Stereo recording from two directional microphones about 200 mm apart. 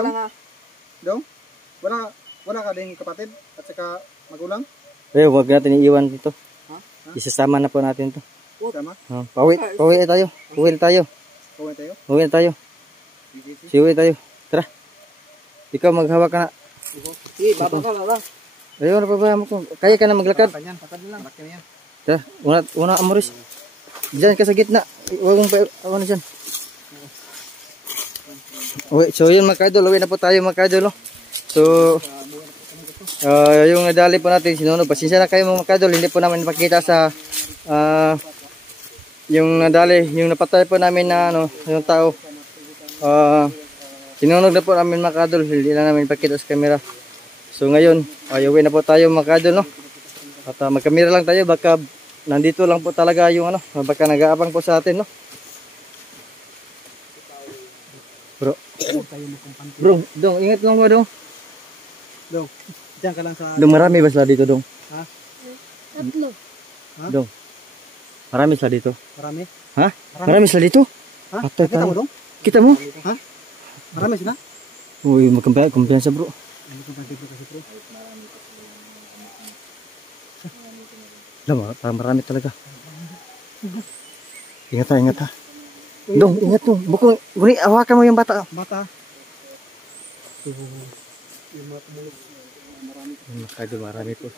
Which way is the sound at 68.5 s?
40° right (ahead or behind).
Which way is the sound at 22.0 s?
30° right (ahead or behind).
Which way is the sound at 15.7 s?
10° right (ahead or behind).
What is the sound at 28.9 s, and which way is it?
Speech, 25° left (ahead or behind).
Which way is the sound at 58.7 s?
25° left (ahead or behind).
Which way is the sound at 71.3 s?
10° left (ahead or behind).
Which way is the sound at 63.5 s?
10° right (ahead or behind).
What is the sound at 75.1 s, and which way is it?
Speech, 35° right (ahead or behind).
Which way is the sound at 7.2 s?
15° right (ahead or behind).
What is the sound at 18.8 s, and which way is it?
Speech, 15° right (ahead or behind).